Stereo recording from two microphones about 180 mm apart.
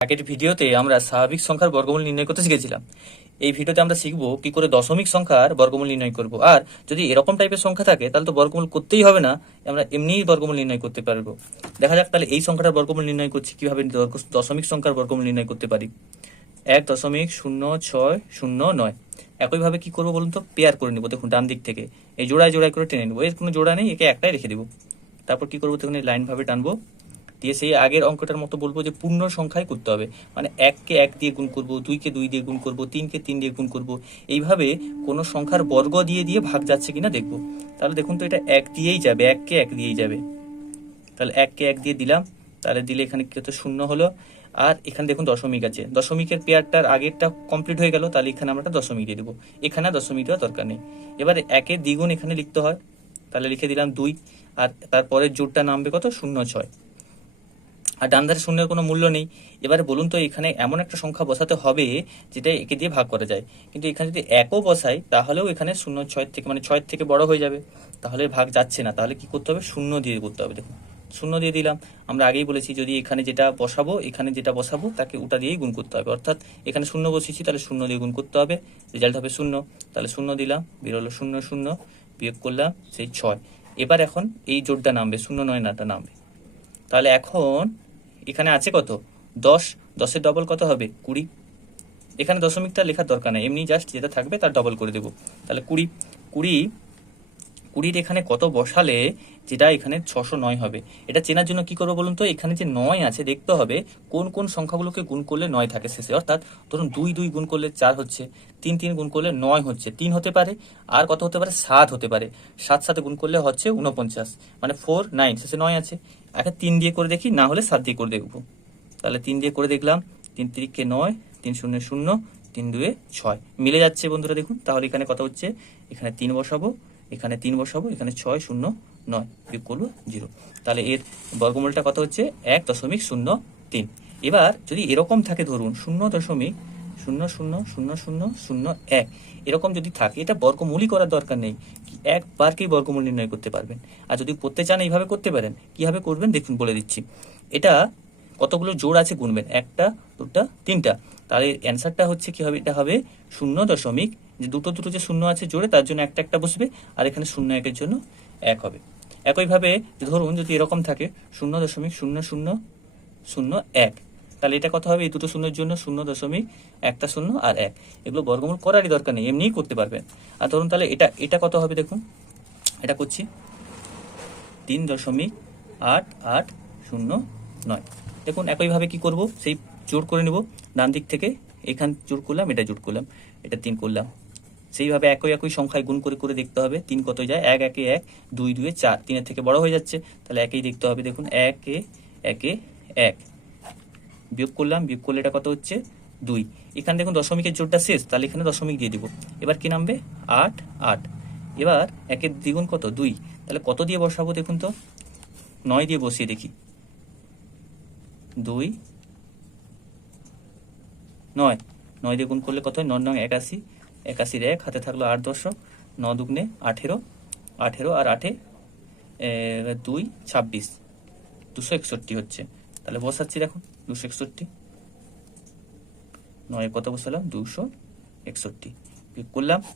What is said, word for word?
আগের ভিডিওতে আমরা স্বাভাবিক সংখ্যার বর্গমূল নির্ণয় করতে শিখেছিলাম। এই ভিডিওতে আমরা শিখবো কি করে দশমিক সংখ্যার বর্গমূল নির্ণয় করব। আর যদি এরকম টাইপের সংখ্যা থাকে তাহলে তো বর্গমূল করতেই হবে না, আমরা এমনিই বর্গমূল নির্ণয় করতে পারবো। দেখা যাক তাহলে এই সংখ্যাটার বর্গমূল নির্ণয় করছি কিভাবে দশমিক সংখ্যার বর্গমূল নির্ণয় করতে পারি। এক দশমিক শূন্য ছয় শূন্য নয়। একইভাবে কি করবো বলুন তো, পেয়ার করে নিবো। দেখুন ডান দিক থেকে এই জোড়ায় জোড়ায় করে টেনে নেবো, এর কোনো জোড়া নেই, একে একটাই রেখে দেবো। তারপর কি করবো, দেখুন লাইন ভাবে টানবো, দিয়ে সেই আগের অঙ্কটার মতো বলবো যে পূর্ণ সংখ্যায় করতে হবে, মানে এককে এক দিয়ে গুণ করবো, দুইকে দুই দিয়ে গুণ করবো, তিনকে তিন দিয়ে গুণ করবো। এইভাবে কোনো সংখ্যার বর্গ দিয়ে দিয়ে ভাগ যাচ্ছে কিনা দেখবো। তাহলে দেখুন তো এটা এক দিয়েই যাবে, এককে এক দিয়েই যাবে। তাহলে এককে এক দিয়ে দিলাম, তাহলে দিলে এখানে কি হতো, শূন্য হলো। আর এখানে দেখুন দশমিক আছে, দশমিকের পেয়ারটার আগেরটা কমপ্লিট হয়ে গেল, তাহলে এখানে আমরা দশমিক দিয়ে দেবো, এখানে দশমিক দেওয়ার দরকার নেই। এবারে একের দ্বিগুণ এখানে লিখতে হয়, তাহলে লিখে দিলাম দুই, আর তারপরে জোড়টা নামবে কত, শূন্য ছয়। আর ডান ধারে শূন্যের কোনো মূল্য নেই। এবারে বলুন তো এখানে এমন একটা সংখ্যা বসাতে হবে যেটা একে দিয়ে ভাগ করা যায়, কিন্তু এখানে যদি একও বসাই তাহলেও এখানে শূন্য ছয় থেকে মানে ছয় থেকে বড় হয়ে যাবে, তাহলে ভাগ যাচ্ছে না। তাহলে কি করতে হবে, শূন্য দিয়ে করতে হবে। দেখুন শূন্য দিয়ে দিলাম। আমরা আগেই বলেছি যদি এখানে যেটা বসাবো এখানে যেটা বসাবো তাকে ওটা দিয়েই গুণ করতে হবে, অর্থাৎ এখানে শূন্য বসিয়েছি তাহলে শূন্য দিয়ে গুণ করতে হবে, রেজাল্ট হবে শূন্য। তাহলে শূন্য দিলাম, বেরোলো শূন্য শূন্য, বিয়োগ করলাম সেই ছয়। এবার এখন এই জোড়টা নামবে, শূন্য নয় নাটা নামবে। তাহলে এখন এখানে আছে কত, দশ, দশের ডবল কত হবে, কুড়ি। এখানে দশমিকটা লেখার দরকার নেই, এমনি জাস্ট যেটা থাকবে তার ডবল করে দেবো। তাহলে কুড়ি, কুড়ি কুড়ির এখানে কত বসালে যেটা এখানে ছশো নয় হবে। এটা চেনার জন্য কি করবো বলুন তো, এখানে যে নয় আছে দেখতে হবে কোন কোন সংখ্যাগুলোকে গুণ করলে নয় থাকে শেষে। অর্থাৎ ধরুন দুই দুই গুণ করলে চার হচ্ছে, তিন তিন গুণ করলে নয় হচ্ছে, তিন হতে পারে, আর কত হতে পারে, সাত হতে পারে। সাত সাথে গুণ করলে হচ্ছে উনপঞ্চাশ, মানে ফোর নাইন, শেষে নয় আছে। এখন তিন দিয়ে করে দেখি, না হলে সাত দিয়ে করে দেখবো। তাহলে তিন দিয়ে করে দেখলাম, তিন তিরিকে নয়, তিন শূন্য শূন্য, তিন দুয়ে ছয়, মিলে যাচ্ছে বন্ধুরা দেখুন। তাহলে এখানে কত হচ্ছে, এখানে তিন বসাবো, এখানে তিন বসাবো, এখানে ছয় শূন্য নয়, বিয়োগ করবো জিরো। তাহলে এর বর্গমূলটা কত হচ্ছে, এক দশমিক শূন্য তিন। এবার যদি এরকম থাকে ধরুন শূন্য দশমিক শূন্য শূন্য শূন্য শূন্য শূন্য এক, এরকম যদি থাকে এটা বর্গমূলই করার দরকার নেই, একবারকেই বর্গমূল নির্ণয় করতে পারবেন। আর যদি করতে চান এইভাবে করতে পারেন। কিভাবে করবেন দেখুন বলে দিচ্ছি। এটা কতগুলো জোড় আছে গুনবেন, একটা দুটা তিনটা। তাহলে অ্যান্সারটা হচ্ছে কি হবে, এটা হবে শূন্য দশমিক, যে দুটো দুটো যে শূন্য আছে জোড়ে তার জন্য একটা একটা বসবে, আর এখানে শূন্য একের জন্য এক হবে। একইভাবে ধরুন যদি এরকম থাকে শূন্য দশমিক শূন্য শূন্য শূন্য এক, তাহলে এটা কত হবে, এই দুটো শূন্যের জন্য শূন্য দশমিক একটা শূন্য আর এক। এগুলো বর্গমূল করারই দরকার নেই, এমনিই করতে পারবেন। আর ধরুন তাহলে এটা এটা কত হবে দেখুন, এটা করছি তিন দশমিক আট আট শূন্য নয়। দেখুন একইভাবে কি করব, সেই জোড় করে নেব ডান দিক থেকে, এখান জোড় করলাম, এটা জোড় করলাম, এটা তিন করলাম। সেইভাবে একই একই সংখ্যায় গুণ করে করে দেখতে হবে তিন কত যায়, এক একে এক, দুই দুয়ে চার, তিনের থেকে বড় হয়ে যাচ্ছে, তাহলে একেই দেখতে হবে। দেখুন একে একে এক, বিয়োগ করলাম, বিয়োগ করলে এটা কত হচ্ছে দুই। এখানে দেখুন দশমিকের জোড়টা শেষ, তাহলে এখানে দশমিক দিয়ে দিব। এবার কি নামবে, আট আট। এবার একের দ্বিগুণ কত, দুই, তাহলে কত দিয়ে বসাবো দেখুন তো, নয় দিয়ে বসিয়ে দেখি, দুই নয়, নয় দিয়ে গুণ করলে কত হয়, নয় নয় একাশি, একাশির এক, হাতে থাকলো আট দশক, ন দুগুণে আঠেরো, আঠেরো আর আটে দুই ছাব্বিশ, দুশো একষট্টি হচ্ছে। তাহলে বসাচ্ছি দেখুন দুশো একষট্টি, নয় কত বসালাম, দুশো একষট্টি, ক্লিক করলাম।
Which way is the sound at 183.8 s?
40° right (ahead or behind).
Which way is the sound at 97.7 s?
40° right (ahead or behind).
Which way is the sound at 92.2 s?
40° right (ahead or behind).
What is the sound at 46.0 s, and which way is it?
Speech, 40° right (ahead or behind).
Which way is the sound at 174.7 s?
40° right (ahead or behind).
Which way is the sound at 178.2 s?
35° right (ahead or behind).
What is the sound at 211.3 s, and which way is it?
A man's voice, 40° right (ahead or behind).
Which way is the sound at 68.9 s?
40° right (ahead or behind).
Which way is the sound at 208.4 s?
40° right (ahead or behind).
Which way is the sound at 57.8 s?
40° right (ahead or behind).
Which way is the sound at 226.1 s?
45° right (ahead or behind).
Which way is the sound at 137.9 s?
45° right (ahead or behind).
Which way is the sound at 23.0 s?
40° right (ahead or behind).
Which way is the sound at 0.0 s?
30° right (ahead or behind).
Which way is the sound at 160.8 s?
40° right (ahead or behind).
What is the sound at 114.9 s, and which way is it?
Speech, 25° right (ahead or behind).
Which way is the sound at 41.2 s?
40° right (ahead or behind).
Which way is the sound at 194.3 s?
45° right (ahead or behind).